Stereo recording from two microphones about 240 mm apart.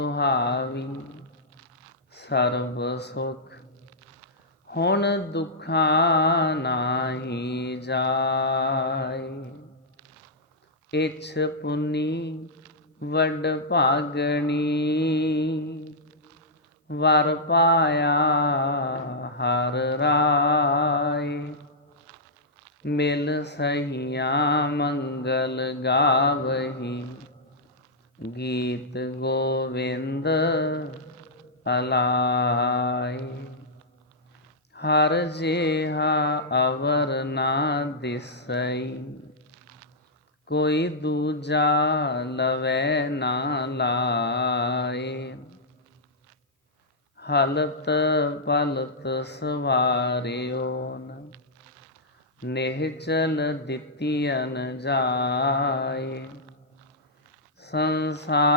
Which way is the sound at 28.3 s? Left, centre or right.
Left.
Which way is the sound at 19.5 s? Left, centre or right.
Left.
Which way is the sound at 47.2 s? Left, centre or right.
Left.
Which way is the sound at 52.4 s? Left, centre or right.
Left.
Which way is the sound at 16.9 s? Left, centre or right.
Left.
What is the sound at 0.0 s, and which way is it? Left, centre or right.
Mantra, left.